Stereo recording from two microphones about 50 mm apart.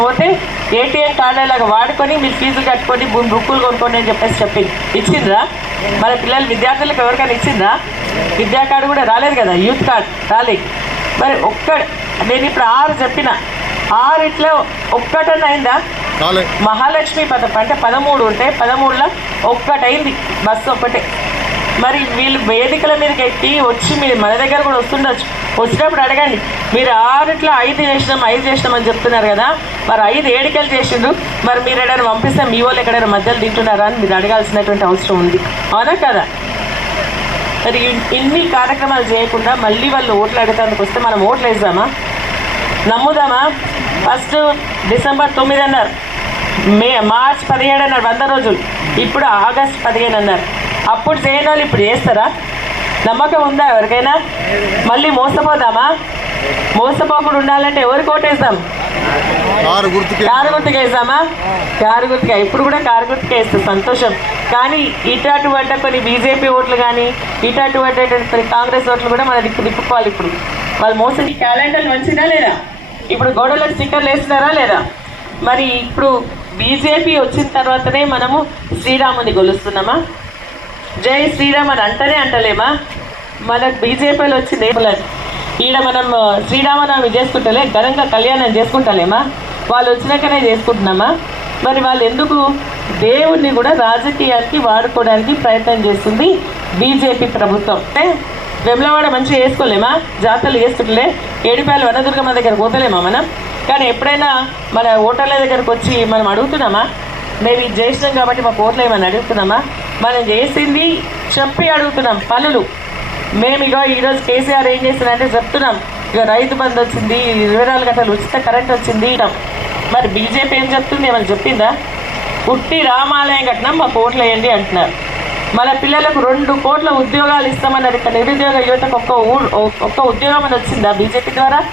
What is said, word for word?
పోతే ఏటీఎం కార్డులాగా వాడుకొని మీరు ఫీజు కట్టుకొని బుక్కులు కొనుక్కోండి అని చెప్పేసి చెప్పి ఇచ్చిండ్రా? మన పిల్లలు విద్యార్థులకు ఎవరికైనా ఇచ్చిండ్రా? విద్యా కార్డు కూడా రాలేదు కదా, యూత్ కార్డు రాలేదు. మరి ఒక్క నేను ఇప్పుడు ఆరు చెప్పిన ఆరు ఇట్లా ఒక్కటన్నా అయిందా? మహాలక్ష్మి పథకం అంటే పదమూడు ఉంటే పదమూడులో ఒక్కటైంది బస్సు ఒక్కటే. మరి వీళ్ళు వేదికల మీదకి ఎక్కి వచ్చి మీరు మన దగ్గర కూడా వస్తుండొచ్చు, వచ్చినప్పుడు అడగండి. మీరు ఆరిట్లో ఐదు చేసినాం ఐదు చేసినాం అని చెప్తున్నారు కదా, మరి ఐదు ఏడికలు చేసిండ్రు, మరి మీరు ఎక్కడైనా పంపిస్తే మీ వాళ్ళు ఎక్కడైనా మధ్యలో తింటున్నారా అని మీరు అడగాల్సినటువంటి అవసరం ఉంది, అవునా కదా? మరి ఇన్ని కార్యక్రమాలు చేయకుండా మళ్ళీ వాళ్ళు ఓట్లు అడగడానికి వస్తే మనం ఓట్లు వేద్దామా? నమ్ముదామా? ఫస్ట్ డిసెంబర్ తొమ్మిది అన్నారు, మే మార్చ్ పదిహేడు అన్నారు, వంద రోజులు. ఇప్పుడు ఆగస్ట్ పదిహేను అన్నారు. అప్పుడు చేయని వాళ్ళు ఇప్పుడు చేస్తారా? నమ్మకం ఉందా ఎవరికైనా? మళ్ళీ మోసపోదామా? మోసపోకుండా ఉండాలంటే ఎవరికి ఓటేస్తాం? కారు గుర్తుకు వేస్తామా? కారు గుర్తుగా ఇప్పుడు కూడా కారు గుర్తుకే వేస్తాం, సంతోషం. కానీ ఇటువంటి కొన్ని బీజేపీ ఓట్లు కానీ ఇటువంటి కాంగ్రెస్ ఓట్లు కూడా మన దిక్కు దిక్కుకోవాలి. ఇప్పుడు వాళ్ళు మోసం క్యాలెండర్ మంచిదా లేదా? ఇప్పుడు గోడలకు స్టిక్కర్లు వేస్తున్నారా లేదా? మరి ఇప్పుడు బీజేపీ వచ్చిన తర్వాతనే మనము శ్రీరాముని కొలుస్తున్నామా? జై శ్రీరామ్ అని అంటనే అంటలేమా? మనకు బీజేపీలో వచ్చింది ఈడ మనం శ్రీరామనవమి చేసుకుంటలే, ఘనంగా కళ్యాణం చేసుకుంటలేమా? వాళ్ళు వచ్చినాకనే చేసుకుంటున్నామా? మరి వాళ్ళు ఎందుకు దేవుణ్ణి కూడా రాజకీయానికి వాడుకోవడానికి ప్రయత్నం చేస్తుంది బీజేపీ ప్రభుత్వం. వెమ్లవాడ మంచిగా వేసుకోలేమా? జాతరలు చేసుకుంటలే, ఏడుపాయలు వనదుర్గమ్మ దగ్గర పోతలేమా మనం? కానీ ఎప్పుడైనా మన ఓటర్ల దగ్గరకు వచ్చి మనం అడుగుతున్నామా? మేము ఇది చేసినాం కాబట్టి మాకు ఓట్లు ఏమని అడుగుతున్నామా? మనం చేసింది చెప్పి అడుగుతున్నాం పనులు. మేము ఇక ఈరోజు కేసీఆర్ ఏం చేసిందంటే చెప్తున్నాం, ఇక రైతు బంధు వచ్చింది, ఇరవై నాలుగు గంటలు ఉచిత కరెంట్ వచ్చింది. మరి బీజేపీ ఏం చెప్తుంది? ఏమని చెప్పిందా? పుట్టి రామాలయం కట్టినాం మాకు ఓట్లు వేయండి అంటున్నారు. మన పిల్లలకు రెండు కోట్ల ఉద్యోగాలు ఇస్తామన్నారు. ఇక్కడ నిరుద్యోగ యువతకు ఒక్క ఒక్క ఉద్యోగం అని వచ్చిందా బీజేపీ ద్వారా?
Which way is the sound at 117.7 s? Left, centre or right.
Left.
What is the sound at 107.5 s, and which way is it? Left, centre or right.
Speech, right.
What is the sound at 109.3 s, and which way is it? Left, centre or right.
Speech, left.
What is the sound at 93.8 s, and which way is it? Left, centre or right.
A woman's voice, left.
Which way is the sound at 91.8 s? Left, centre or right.
Left.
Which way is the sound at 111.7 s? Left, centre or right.
Left.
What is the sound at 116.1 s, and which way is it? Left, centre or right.
A woman's voice, left.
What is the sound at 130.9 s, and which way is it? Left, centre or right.
A woman's voice, right.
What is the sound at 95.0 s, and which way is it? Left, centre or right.
Speech, left.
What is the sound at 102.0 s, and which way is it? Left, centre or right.
Speech, right.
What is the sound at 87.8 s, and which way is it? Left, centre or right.
A woman's voice, right.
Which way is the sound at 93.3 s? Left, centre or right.
Left.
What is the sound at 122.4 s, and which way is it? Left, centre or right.
Speech, right.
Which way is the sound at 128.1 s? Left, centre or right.
Right.